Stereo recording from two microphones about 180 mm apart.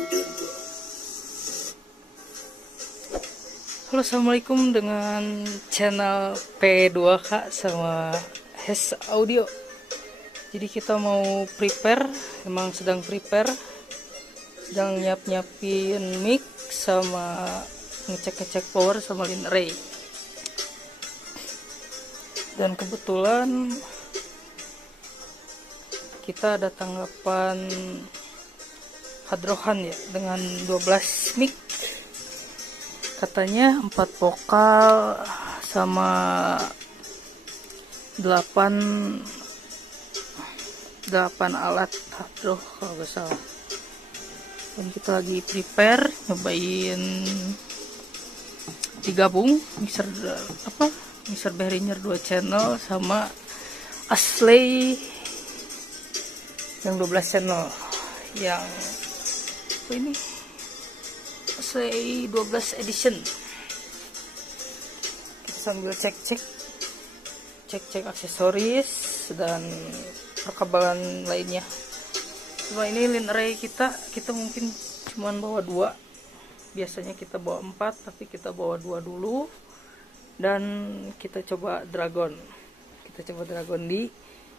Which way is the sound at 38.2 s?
25° right (ahead or behind).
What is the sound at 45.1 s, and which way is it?
Speech, 15° right (ahead or behind).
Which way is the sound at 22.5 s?
20° left (ahead or behind).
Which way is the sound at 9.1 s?
20° left (ahead or behind).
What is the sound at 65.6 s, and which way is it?
Speech, 15° right (ahead or behind).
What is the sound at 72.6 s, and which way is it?
Speech, centre (ahead or behind).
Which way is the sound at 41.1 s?
20° right (ahead or behind).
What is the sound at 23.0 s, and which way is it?
Speech, 5° left (ahead or behind).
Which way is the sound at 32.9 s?
20° right (ahead or behind).